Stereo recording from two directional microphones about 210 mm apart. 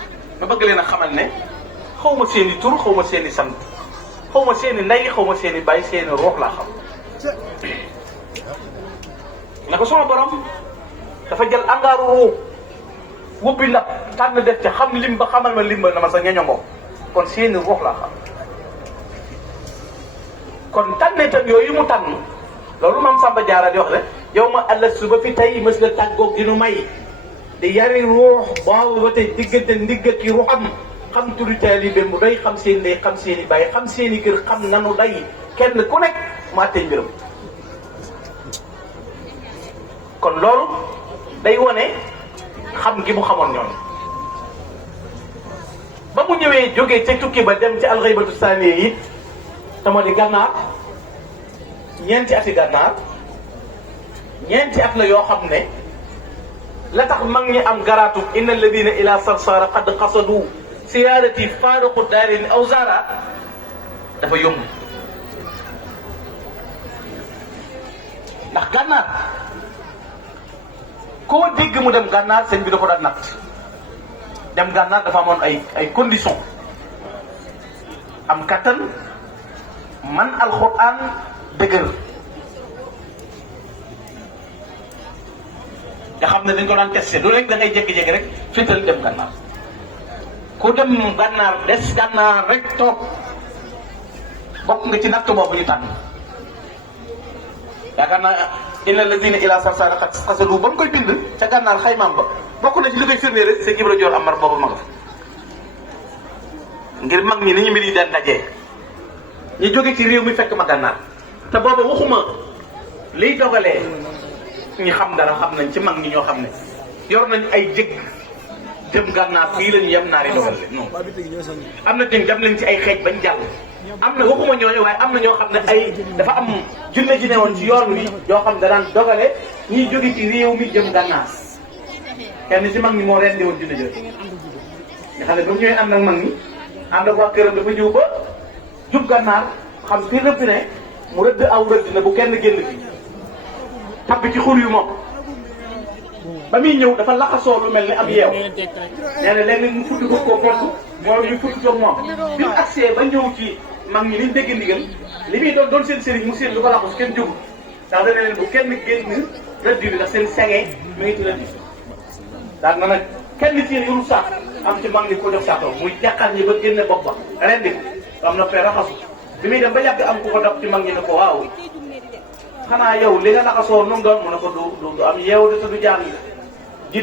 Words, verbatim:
ma bëgg leen a xamal ne xaw ma seen i tur xaw ma seen i sant xaw ma seen i ndey xaw ma seen i baay seen i ruux laa xam. na ko sama borom dafa jël angaaru ruux wubbi ndab tànn def ca xam lim ba xamal ma lim ba na ma sa ñoño kon seen i ruux laa xam. kon tànneetam yooyu mu tànn loolu maam Samba Diarra di wax ne yow ma àll suba fi tey mës la tàggoog gi nu may di yari ruux boobu ba tey diggante ndigga ki ruuxam xam turi taalibe mu day xam seen ndey xam seen i baay xam seen i kër xam nanu day kenn ku nekk mu àttee mbiram. kon loolu day wone xam gi mu xamoon ñoom ba mu ñëwee jógee ca tukki ba dem ci alxaybatu saaniya yi te moo di gànnaar ñeenti ati gànnaar ñeenti at la yoo xam ne la tax mag ñi am garaatu inna alladina ila sarsara qad qasadu siyaarati faaraqu daarin aw zara dafa yomb ndax gànnaar koo dégg mu dem gànnaar sëñ bi da ko daan natt dem gànnaar dafa amoon ay ay conditions am kattan man alxuraan dëgër nga xam ne dañ ko daan testé lu rek da ngay jékki-jékki rek fital dem gànnaar ku dem gànnaar des gànnaar rek toog bokk nga ci natt boobu ñu tànn yaakaar naa inna alladina ila sarsara qad qasadu ba mu koy bind ca gànnaar xaymaam ba bokk na ci li koy firndee rek c'est Ibra Joor Amar boobu ma nga fa ngir mag ñi ni ñu mbir yi daan dajee ñu jóge ci réew mi fekk ma gànnaar te booba waxuma liy dogalee ñu xam dara xam nañ ci mag ñi ñoo xam ne yor nañ ay jëgg jëm gànnaar fii lañu yem naar yi dogal leen non am na dégg dem nañ ci ay xeej bañ jàll am na waxuma ñooñu waaye am na ñoo xam ne ay dafa am junne ji ne woon ci yoon wi yoo xam ne danaan dogale ñiy jóge ci réew mi jëm gànnaar kenn ci mag ñi moo rendi woon junne jooju nga xam ne ba mu ñëwee ànd ak mag ñi ànd ak waa këram dafa ñëw ba jub gànnaar xam fii rëbb ne mu rëdd aw rëdd na bu kenn génn fi tabbi ci xur yu moom ba muy ñëw dafa laxasoo lu mel ni am yeew nee na léeg-léeg mu futti ko koo porte moo ñu futti ko moom bi mu agsee ba ñëw ci mag ñi liñ dégg ndigal li muy doon doon seen sëriñ mu seen lu ko laxas kenn jógu ndax dana leen bu kenn génn rëdd bi ndax seen senge mu ngi ci rëdd bi daal na nag kenn ci yéen yorul sax am ci mag ñi ko jox saatoo muy jàqaar ñi ba génne bopp ba rendi ko am na fee raxasu bi muy dem ba yàgg am ku ko dox ci mag ñi ne ko waaw xanaa yow li nga laxasoo nu mu doon mu ne ko du du am yeew de te du jaan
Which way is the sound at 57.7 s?
Centre (ahead or behind).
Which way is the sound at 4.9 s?
Centre (ahead or behind).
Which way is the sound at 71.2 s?
20° right (ahead or behind).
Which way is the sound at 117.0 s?
50° right (ahead or behind).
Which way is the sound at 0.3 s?
50° right (ahead or behind).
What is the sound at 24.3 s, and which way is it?
A man's voice, 10° left (ahead or behind).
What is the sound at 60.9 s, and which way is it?
A man's voice, 45° right (ahead or behind).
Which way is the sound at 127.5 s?
15° right (ahead or behind).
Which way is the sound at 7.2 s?
15° right (ahead or behind).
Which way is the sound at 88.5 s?
25° right (ahead or behind).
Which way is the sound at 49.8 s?
25° left (ahead or behind).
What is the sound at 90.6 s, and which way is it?
A man's voice, 25° right (ahead or behind).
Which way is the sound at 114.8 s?
45° right (ahead or behind).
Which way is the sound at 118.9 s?
45° right (ahead or behind).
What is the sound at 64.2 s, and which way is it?
A man's voice, 50° right (ahead or behind).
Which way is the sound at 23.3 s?
10° right (ahead or behind).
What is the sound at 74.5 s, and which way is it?
Speech, 15° right (ahead or behind).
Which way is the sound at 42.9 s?
10° left (ahead or behind).